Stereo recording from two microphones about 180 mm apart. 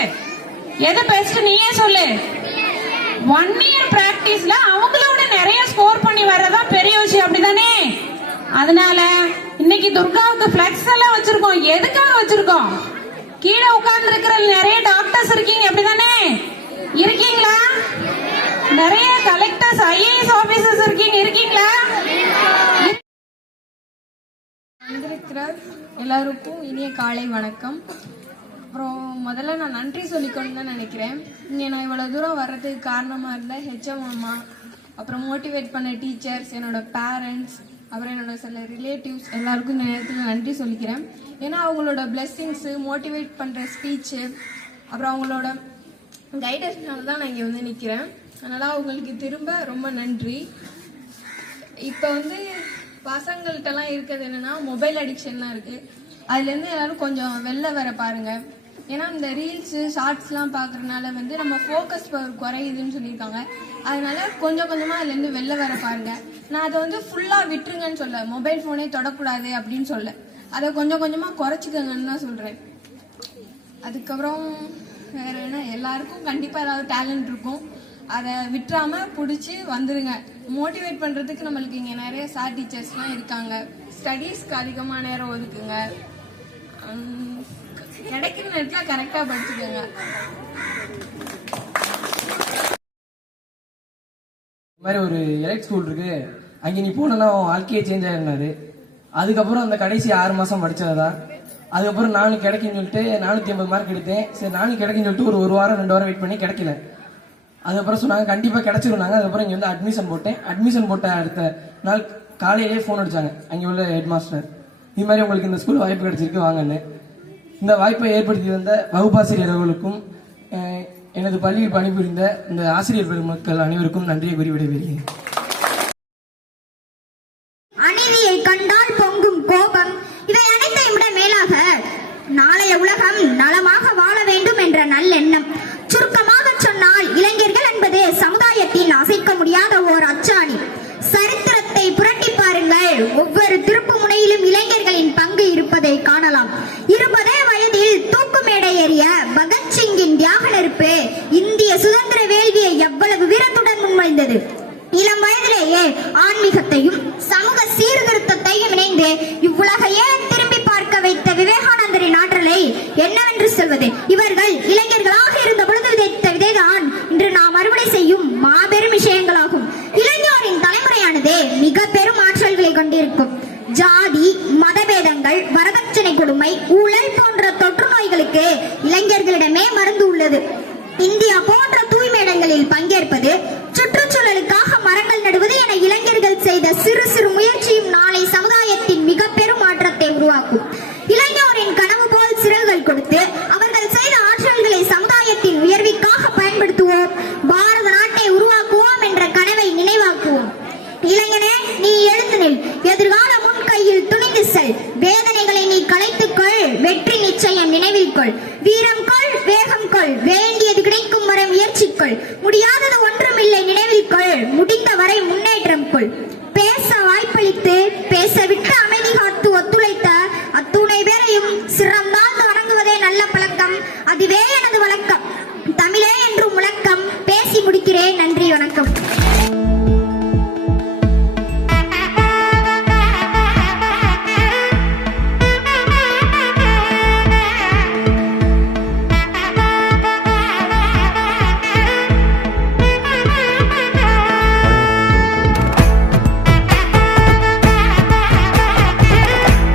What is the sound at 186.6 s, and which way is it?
Speech, 55° left (ahead or behind).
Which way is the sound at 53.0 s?
20° right (ahead or behind).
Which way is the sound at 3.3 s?
20° right (ahead or behind).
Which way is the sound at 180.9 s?
90° left.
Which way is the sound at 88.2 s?
20° right (ahead or behind).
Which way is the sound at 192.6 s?
90° left.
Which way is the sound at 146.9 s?
90° left.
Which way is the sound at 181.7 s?
90° left.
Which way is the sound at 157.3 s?
60° left (ahead or behind).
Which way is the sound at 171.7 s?
80° left.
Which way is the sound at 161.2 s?
90° left.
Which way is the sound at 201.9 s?
90° left.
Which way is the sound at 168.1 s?
65° left (ahead or behind).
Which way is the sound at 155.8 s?
75° left (ahead or behind).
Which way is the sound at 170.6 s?
90° left.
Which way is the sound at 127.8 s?
90° left.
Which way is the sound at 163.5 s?
75° left (ahead or behind).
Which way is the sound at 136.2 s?
90° left.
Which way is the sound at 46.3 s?
20° right (ahead or behind).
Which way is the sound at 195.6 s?
75° left (ahead or behind).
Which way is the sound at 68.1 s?
20° right (ahead or behind).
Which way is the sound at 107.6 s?
20° right (ahead or behind).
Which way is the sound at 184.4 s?
80° left.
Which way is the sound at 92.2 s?
25° left (ahead or behind).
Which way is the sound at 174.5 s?
90° left.